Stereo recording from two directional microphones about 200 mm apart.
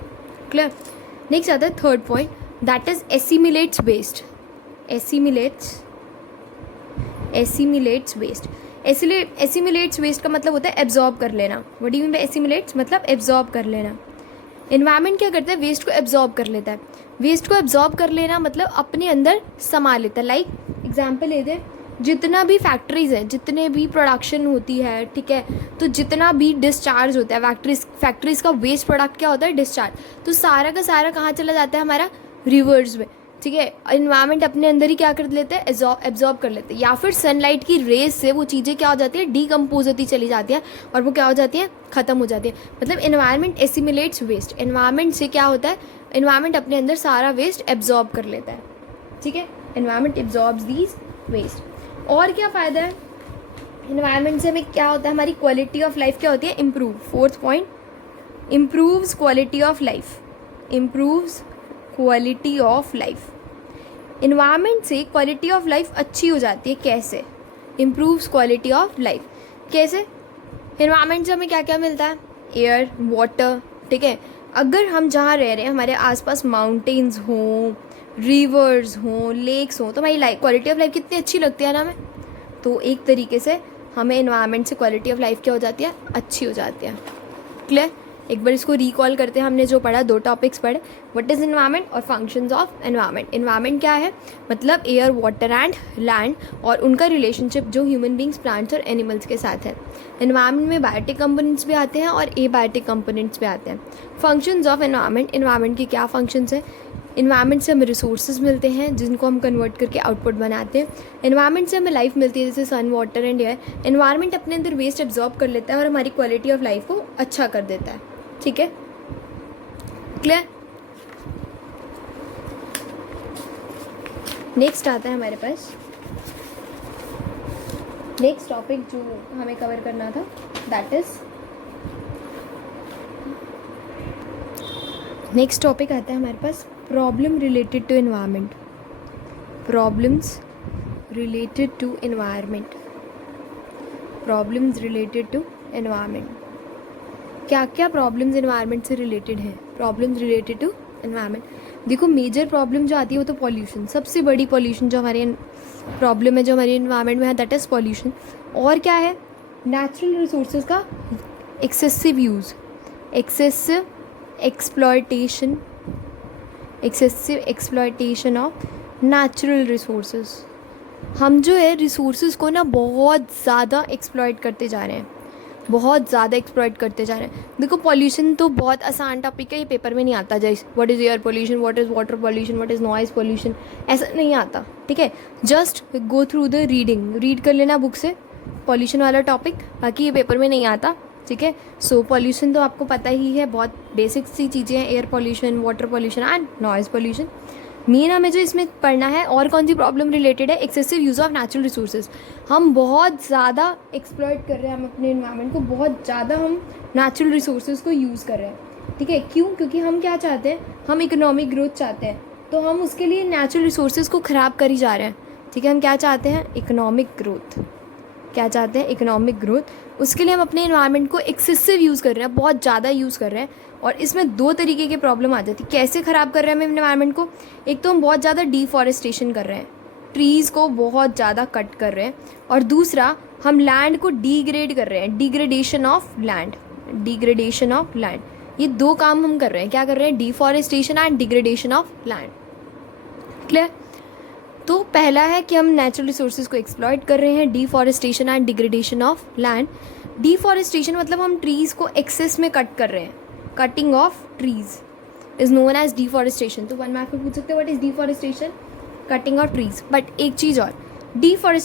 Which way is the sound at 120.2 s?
55° left (ahead or behind).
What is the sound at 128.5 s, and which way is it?
A woman's voice, 35° left (ahead or behind).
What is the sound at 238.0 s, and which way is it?
A woman's voice, 45° left (ahead or behind).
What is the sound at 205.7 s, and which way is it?
A woman's voice, 45° left (ahead or behind).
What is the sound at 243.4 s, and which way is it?
A woman's voice, 55° left (ahead or behind).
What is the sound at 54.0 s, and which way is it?
A woman's voice, 40° left (ahead or behind).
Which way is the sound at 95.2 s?
55° left (ahead or behind).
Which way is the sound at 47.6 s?
50° left (ahead or behind).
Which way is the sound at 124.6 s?
50° left (ahead or behind).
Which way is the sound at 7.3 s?
50° left (ahead or behind).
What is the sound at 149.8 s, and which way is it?
A woman's voice, 45° left (ahead or behind).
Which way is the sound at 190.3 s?
55° left (ahead or behind).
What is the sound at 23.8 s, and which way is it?
A woman's voice, 55° left (ahead or behind).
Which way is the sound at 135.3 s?
55° left (ahead or behind).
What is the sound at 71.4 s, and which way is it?
A woman's voice, 50° left (ahead or behind).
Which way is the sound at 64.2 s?
50° left (ahead or behind).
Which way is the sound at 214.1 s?
55° left (ahead or behind).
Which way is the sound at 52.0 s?
50° left (ahead or behind).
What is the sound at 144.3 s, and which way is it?
A woman's voice, 45° left (ahead or behind).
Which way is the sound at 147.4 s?
45° left (ahead or behind).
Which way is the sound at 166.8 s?
50° left (ahead or behind).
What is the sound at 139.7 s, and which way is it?
Speech, 45° left (ahead or behind).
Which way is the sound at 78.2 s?
50° left (ahead or behind).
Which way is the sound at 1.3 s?
50° left (ahead or behind).